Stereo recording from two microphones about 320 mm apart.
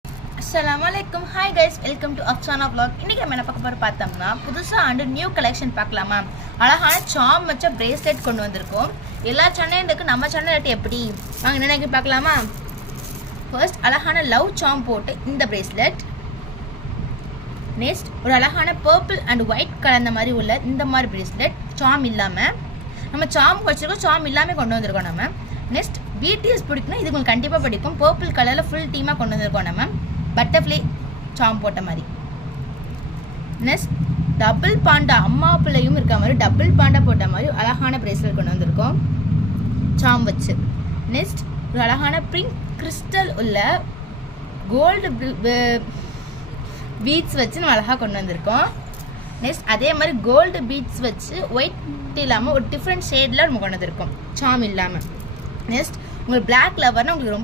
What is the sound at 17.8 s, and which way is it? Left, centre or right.
A woman's voice, right.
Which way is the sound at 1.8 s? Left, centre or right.
Right.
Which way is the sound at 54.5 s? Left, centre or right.
Right.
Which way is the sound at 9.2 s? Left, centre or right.
Right.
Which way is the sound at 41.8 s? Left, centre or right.
Right.